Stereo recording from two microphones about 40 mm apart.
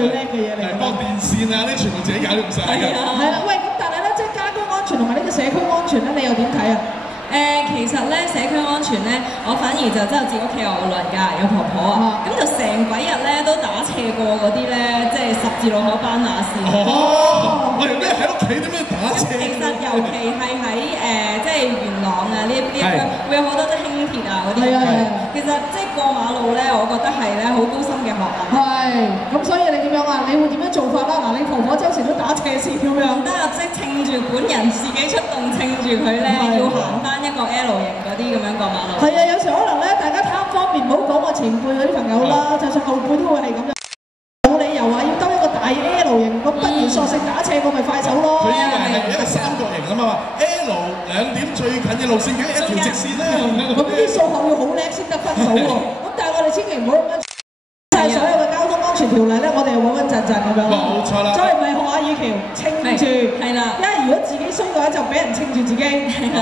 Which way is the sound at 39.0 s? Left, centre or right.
Right.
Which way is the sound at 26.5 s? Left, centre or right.
Right.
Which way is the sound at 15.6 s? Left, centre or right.
Centre.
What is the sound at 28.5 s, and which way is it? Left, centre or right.
A woman's voice, right.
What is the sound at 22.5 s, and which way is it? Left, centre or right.
A woman's voice, right.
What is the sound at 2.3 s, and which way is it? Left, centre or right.
A woman's voice, right.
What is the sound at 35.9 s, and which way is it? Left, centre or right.
A woman's voice, centre.